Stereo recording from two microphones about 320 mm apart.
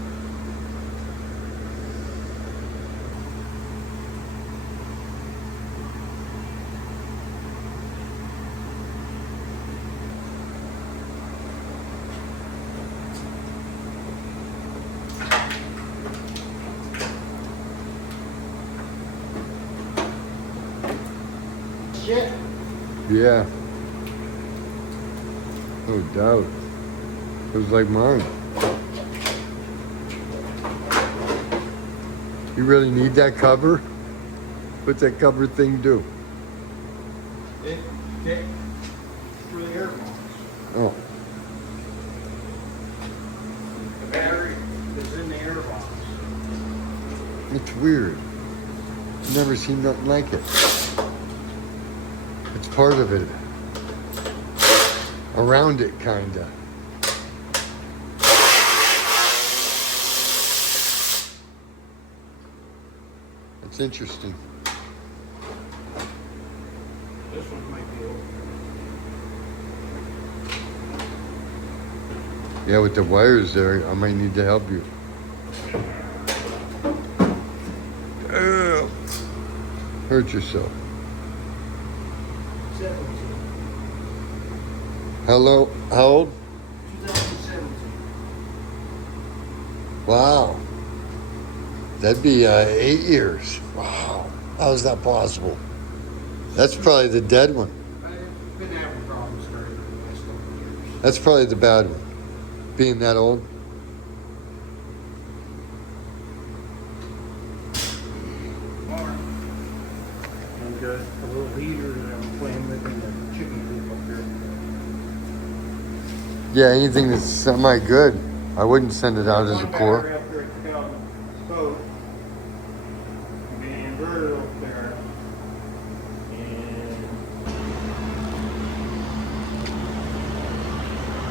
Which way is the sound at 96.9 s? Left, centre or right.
Right.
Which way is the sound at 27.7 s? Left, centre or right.
Right.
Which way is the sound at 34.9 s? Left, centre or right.
Right.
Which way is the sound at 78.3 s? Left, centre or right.
Right.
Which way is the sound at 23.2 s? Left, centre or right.
Right.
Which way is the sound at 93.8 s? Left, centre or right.
Right.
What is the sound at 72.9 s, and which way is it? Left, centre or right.
Speech, right.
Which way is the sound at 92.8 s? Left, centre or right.
Right.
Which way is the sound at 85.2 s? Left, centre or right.
Right.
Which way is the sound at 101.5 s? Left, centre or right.
Right.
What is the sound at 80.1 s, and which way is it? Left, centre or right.
Speech, right.